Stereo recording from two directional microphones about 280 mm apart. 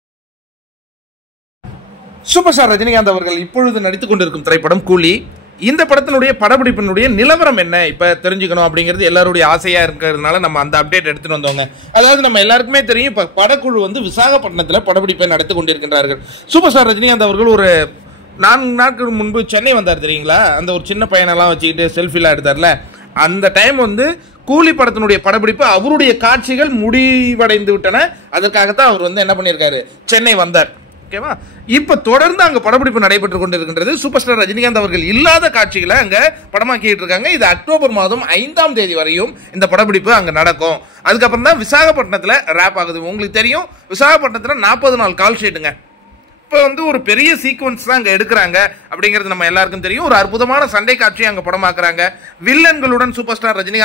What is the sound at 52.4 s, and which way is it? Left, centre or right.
Speech, centre.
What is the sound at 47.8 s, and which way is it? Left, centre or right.
A man's voice, centre.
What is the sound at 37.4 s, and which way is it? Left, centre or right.
Speech, centre.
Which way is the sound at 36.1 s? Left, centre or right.
Left.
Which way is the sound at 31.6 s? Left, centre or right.
Centre.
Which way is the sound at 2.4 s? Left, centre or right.
Right.